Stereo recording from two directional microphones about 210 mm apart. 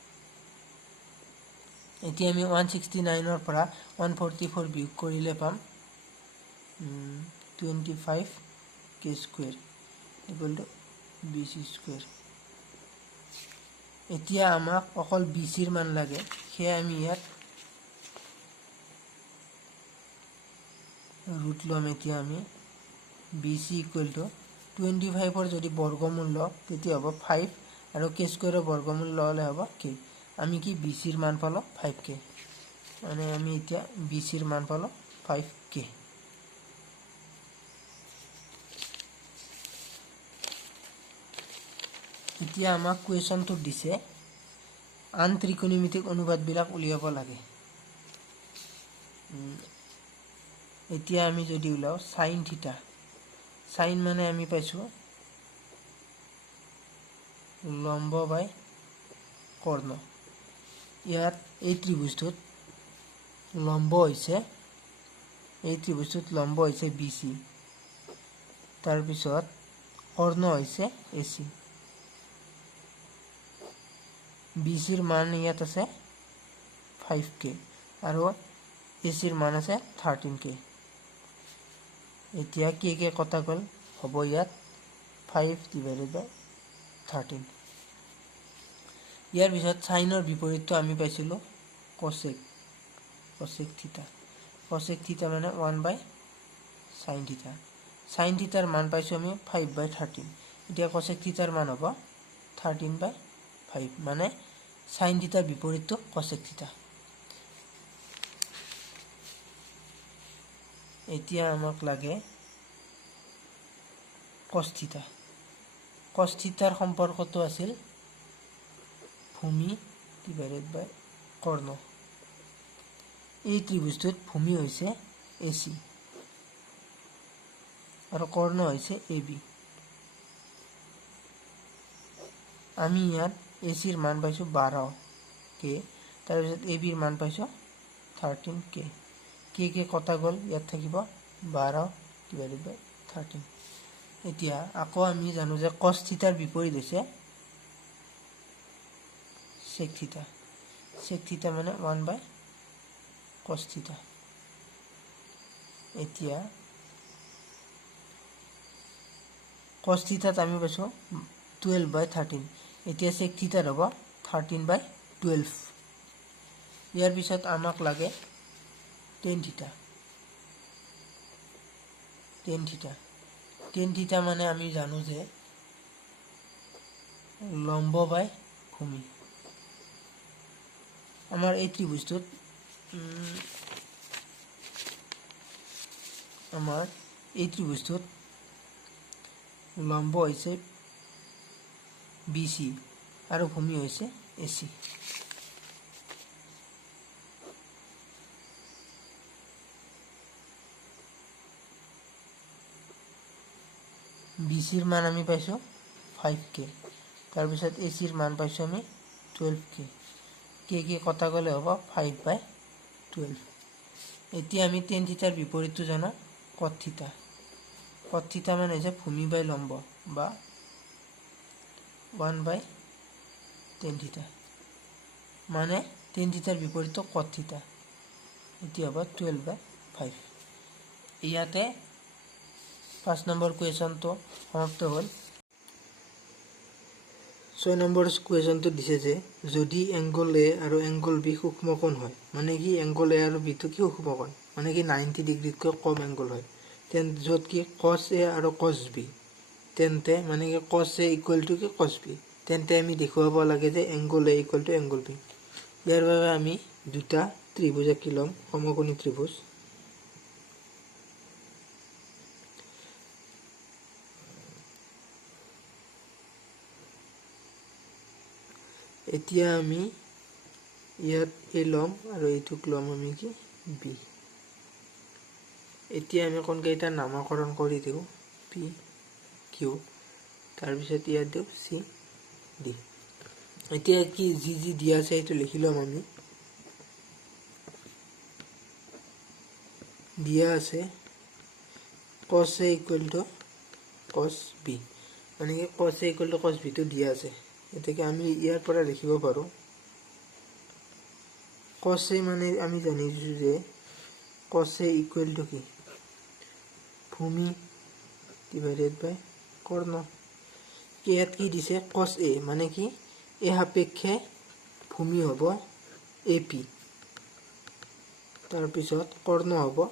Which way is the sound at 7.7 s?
25° left (ahead or behind).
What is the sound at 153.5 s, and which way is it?
Speech, 25° left (ahead or behind).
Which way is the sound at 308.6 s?
15° left (ahead or behind).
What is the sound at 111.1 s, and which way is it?
Speech, 30° left (ahead or behind).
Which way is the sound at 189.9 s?
25° left (ahead or behind).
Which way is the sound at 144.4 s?
20° left (ahead or behind).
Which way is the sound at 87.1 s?
25° left (ahead or behind).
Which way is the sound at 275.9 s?
Centre (ahead or behind).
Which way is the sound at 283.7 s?
20° left (ahead or behind).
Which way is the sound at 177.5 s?
25° left (ahead or behind).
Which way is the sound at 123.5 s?
20° left (ahead or behind).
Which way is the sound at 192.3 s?
25° left (ahead or behind).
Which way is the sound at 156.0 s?
25° left (ahead or behind).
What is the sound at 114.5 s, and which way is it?
Speech, 30° left (ahead or behind).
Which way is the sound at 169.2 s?
25° left (ahead or behind).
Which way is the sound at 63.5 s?
20° left (ahead or behind).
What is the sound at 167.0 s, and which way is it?
Speech, 20° left (ahead or behind).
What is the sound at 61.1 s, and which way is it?
Speech, 20° left (ahead or behind).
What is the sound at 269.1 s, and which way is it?
Speech, 20° left (ahead or behind).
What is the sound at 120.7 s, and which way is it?
Speech, 25° left (ahead or behind).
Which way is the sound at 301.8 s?
20° left (ahead or behind).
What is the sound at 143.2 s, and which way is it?
Speech, 20° left (ahead or behind).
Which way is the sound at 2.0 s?
25° left (ahead or behind).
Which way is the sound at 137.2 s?
25° left (ahead or behind).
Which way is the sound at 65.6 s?
25° left (ahead or behind).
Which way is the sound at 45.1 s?
25° left (ahead or behind).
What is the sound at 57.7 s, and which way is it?
Speech, 25° left (ahead or behind).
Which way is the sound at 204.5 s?
20° left (ahead or behind).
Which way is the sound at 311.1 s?
30° left (ahead or behind).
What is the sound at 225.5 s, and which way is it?
Speech, 25° left (ahead or behind).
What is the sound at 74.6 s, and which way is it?
Speech, 25° left (ahead or behind).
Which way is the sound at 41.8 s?
25° right (ahead or behind).